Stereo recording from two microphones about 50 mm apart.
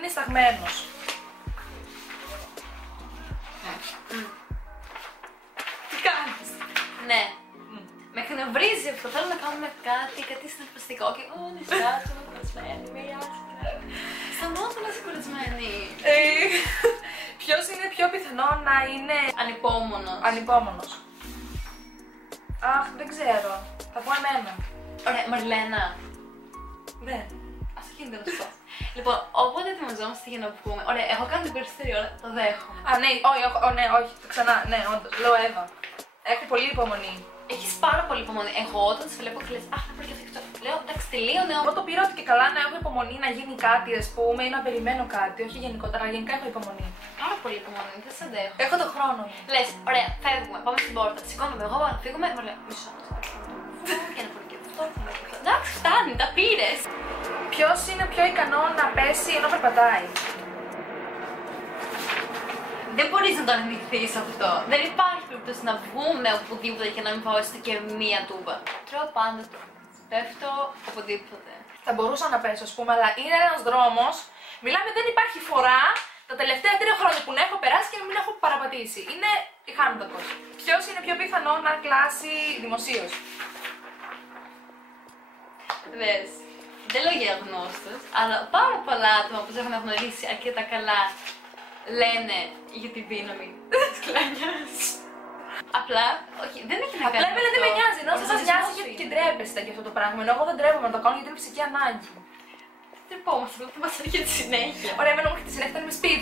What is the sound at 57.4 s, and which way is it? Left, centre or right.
A woman's voice, centre.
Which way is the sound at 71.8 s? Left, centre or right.
Centre.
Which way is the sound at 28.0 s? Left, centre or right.
Centre.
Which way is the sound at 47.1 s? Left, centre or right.
Centre.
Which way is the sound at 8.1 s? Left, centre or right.
Centre.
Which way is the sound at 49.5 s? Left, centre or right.
Centre.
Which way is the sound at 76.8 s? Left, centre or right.
Centre.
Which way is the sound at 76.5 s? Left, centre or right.
Centre.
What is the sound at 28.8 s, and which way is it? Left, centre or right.
Music, centre.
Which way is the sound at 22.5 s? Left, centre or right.
Centre.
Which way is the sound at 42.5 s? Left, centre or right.
Centre.